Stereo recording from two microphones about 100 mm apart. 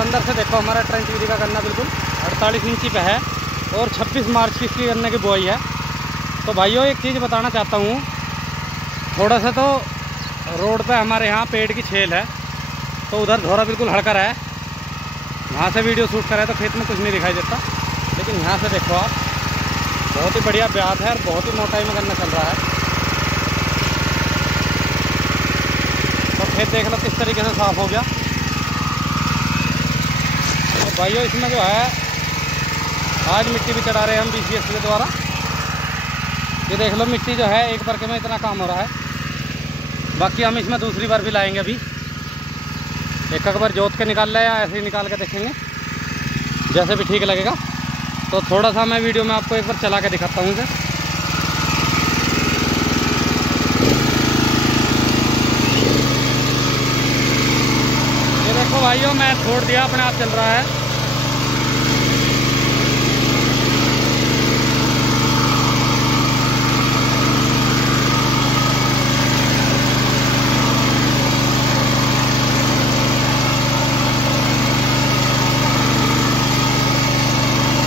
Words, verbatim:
अंदर से देखो हमारा ट्रेंच विधि का गन्ना बिल्कुल अड़तालीस इंची पे है और छब्बीस मार्च की इसकी गन्ने की बुआई है। तो भाइयों एक चीज़ बताना चाहता हूँ, थोड़ा सा तो रोड पे हमारे यहाँ पेड़ की छेल है, तो उधर धोरा बिल्कुल हड़कर है, यहाँ से वीडियो शूट करा है तो खेत में कुछ नहीं दिखाई देता, लेकिन यहाँ से देखो आप बहुत ही बढ़िया ब्याज है और बहुत ही मोटाई में गन्ना चल रहा है। तो खेत देख लो किस तरीके से साफ़ हो गया। तो भाइयों इसमें जो है आज मिट्टी भी चढ़ा रहे हैं हम बी सी एस के द्वारा। ये देख लो मिट्टी जो है एक बरके में इतना काम हो रहा है, बाकी हम इसमें दूसरी बार भी लाएंगे। अभी एक एक बार जोत के निकाल रहे हैं, ऐसे ही निकाल के देखेंगे जैसे भी ठीक लगेगा। तो थोड़ा सा मैं वीडियो में आपको एक बार चला के दिखाता हूँ इसे। ये देखो भाइयों मैं छोड़ दिया, अपने आप चल रहा है।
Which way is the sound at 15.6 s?
10° left (ahead or behind).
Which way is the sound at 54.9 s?
45° left (ahead or behind).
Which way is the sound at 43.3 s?
5° left (ahead or behind).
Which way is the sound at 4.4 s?
5° right (ahead or behind).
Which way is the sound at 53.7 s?
30° left (ahead or behind).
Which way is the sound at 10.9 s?
10° left (ahead or behind).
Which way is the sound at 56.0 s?
45° left (ahead or behind).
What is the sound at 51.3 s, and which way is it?
Lawn mower, 30° left (ahead or behind).